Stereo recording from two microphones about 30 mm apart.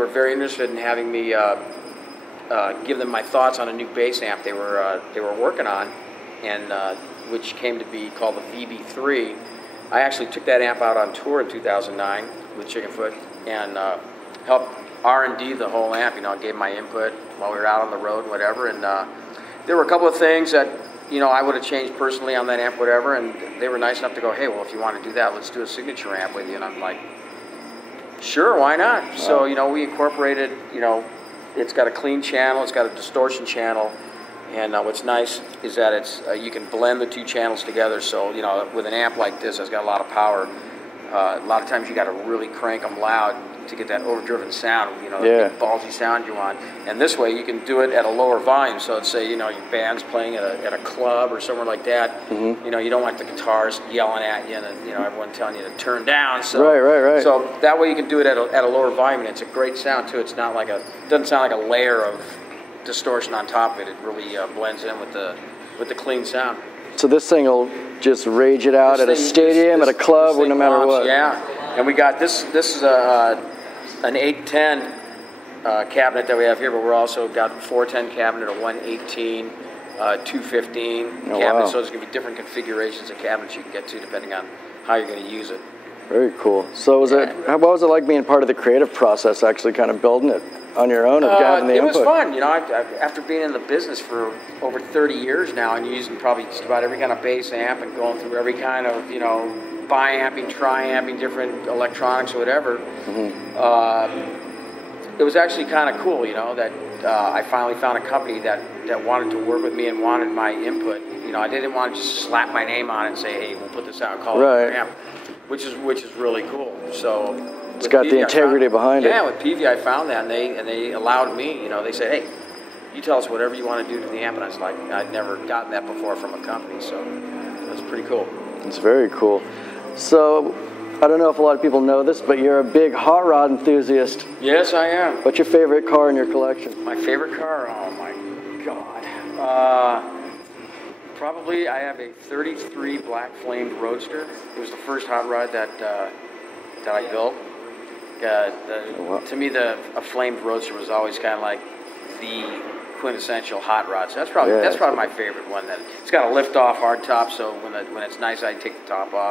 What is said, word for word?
They were very interested in having me uh, uh, give them my thoughts on a new bass amp they were uh, they were working on, and uh, which came to be called the V B three. I actually took that amp out on tour in two thousand nine with Chickenfoot and uh, helped R and D the whole amp. You know, gave my input while we were out on the road, whatever. And uh, there were a couple of things that you know I would have changed personally on that amp, whatever. And they were nice enough to go, hey, well, if you want to do that, let's do a signature amp with you. And I'm like, sure, why not? Wow. So you know, we incorporated. You know, it's got a clean channel, it's got a distortion channel. And uh, what's nice is that it's uh, you can blend the two channels together. So you know, with an amp like this, it's got a lot of power. Uh, a lot of times you got to really crank them loud to get that overdriven sound. You know, yeah. the big ballsy sound you want. And this way, you can do it at a lower volume. So let's say you know your band's playing at a, at a club or somewhere like that. Mm-hmm. You know, you don't want the guitars yelling at you and you know everyone telling you to turn down. So, right, right, right. So that way you can do it at a, at a lower volume, and it's a great sound too. It's not like a doesn't sound like a layer of distortion on top of it. It really uh, blends in with the with the clean sound. So this thing will just rage it out this at thing, a stadium, this, at a club, or no matter bombs, what. Yeah, and we got this. This is a an eight ten uh, cabinet that we have here, but we're also got a four ten cabinet, a one eighteen, uh, two fifteen oh, cabinet. Wow. So there's going to be different configurations of cabinets you can get to depending on how you're going to use it. Very cool. So was yeah. it? What was it like being part of the creative process, actually kind of building it on your own, of uh, gathering the it input? It was fun, you know. I, I, after being in the business for over thirty years now, and using probably just about every kind of bass amp, and going through every kind of, you know, bi-amping, tri-amping, different electronics or whatever, mm-hmm. uh, it was actually kind of cool, you know, that uh, I finally found a company that that wanted to work with me and wanted my input. You know, I didn't want to just slap my name on it and say, hey, we'll put this out and call right. it an amp, which is which is really cool. So. It's got P V, the integrity found, behind yeah, it. Yeah, with P V I found that, and they and they allowed me. You know, they said, "Hey, you tell us whatever you want to do to the amp." And I was like, I'd never gotten that before from a company, so that's pretty cool. It's very cool. So, I don't know if a lot of people know this, but you're a big hot rod enthusiast. Yes, I am. What's your favorite car in your collection? My favorite car? Oh my God. Uh, probably I have a thirty-three Black Flamed Roadster. It was the first hot rod that uh, that I built. Uh, the, to me, the a flamed roadster was always kind of like the quintessential hot rod. So that's probably yeah, that's probably my favorite one. That it's got a lift-off hard top, so when the, when it's nice, I take the top off.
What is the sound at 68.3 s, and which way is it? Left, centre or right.
Speech, centre.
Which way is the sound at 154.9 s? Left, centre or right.
Centre.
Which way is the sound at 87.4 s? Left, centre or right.
Centre.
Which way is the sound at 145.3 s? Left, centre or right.
Centre.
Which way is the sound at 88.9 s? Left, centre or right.
Centre.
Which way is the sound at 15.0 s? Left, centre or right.
Centre.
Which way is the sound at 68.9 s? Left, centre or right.
Centre.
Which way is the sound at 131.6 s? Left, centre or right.
Left.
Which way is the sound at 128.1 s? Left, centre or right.
Left.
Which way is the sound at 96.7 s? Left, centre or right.
Centre.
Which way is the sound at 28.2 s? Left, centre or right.
Centre.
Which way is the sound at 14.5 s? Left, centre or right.
Left.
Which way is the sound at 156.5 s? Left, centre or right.
Left.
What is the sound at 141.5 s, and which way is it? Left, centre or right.
Speech, centre.